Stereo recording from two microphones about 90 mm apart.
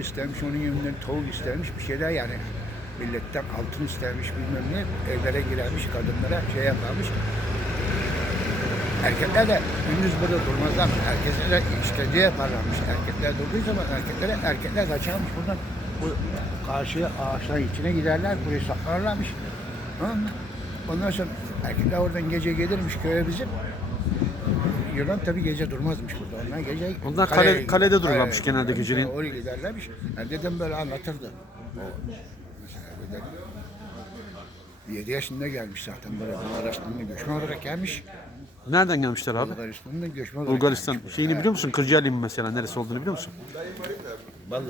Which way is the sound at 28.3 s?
35° left (ahead or behind).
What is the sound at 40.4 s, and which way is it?
Speech, 35° left (ahead or behind).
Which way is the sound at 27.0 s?
45° left (ahead or behind).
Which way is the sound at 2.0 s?
25° left (ahead or behind).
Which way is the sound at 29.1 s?
20° left (ahead or behind).